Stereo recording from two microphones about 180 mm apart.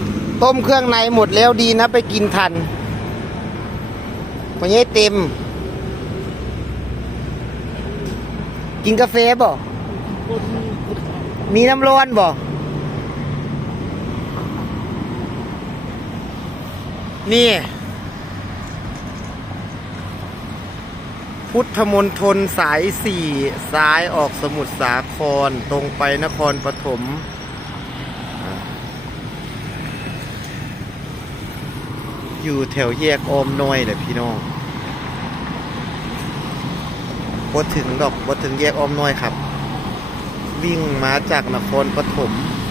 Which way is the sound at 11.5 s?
15° right (ahead or behind).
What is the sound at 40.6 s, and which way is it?
Speech, 15° right (ahead or behind).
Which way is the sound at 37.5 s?
20° right (ahead or behind).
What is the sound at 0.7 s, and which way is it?
Speech, 20° right (ahead or behind).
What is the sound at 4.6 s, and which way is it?
Speech, centre (ahead or behind).